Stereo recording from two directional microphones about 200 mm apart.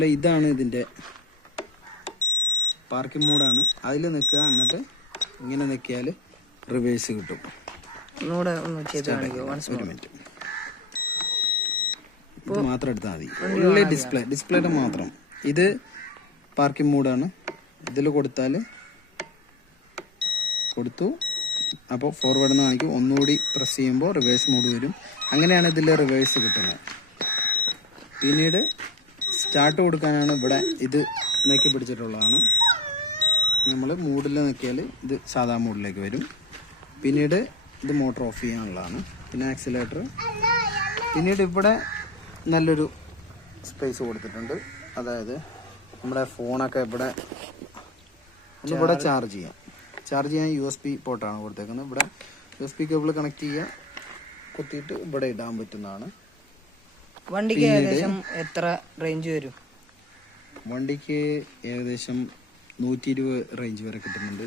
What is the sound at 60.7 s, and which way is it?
Speech, 60° left (ahead or behind).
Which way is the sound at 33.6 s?
70° left (ahead or behind).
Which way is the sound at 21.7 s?
60° left (ahead or behind).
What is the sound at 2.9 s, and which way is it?
Speech, 65° left (ahead or behind).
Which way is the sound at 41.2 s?
60° left (ahead or behind).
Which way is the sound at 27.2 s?
50° right (ahead or behind).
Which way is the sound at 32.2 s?
80° left.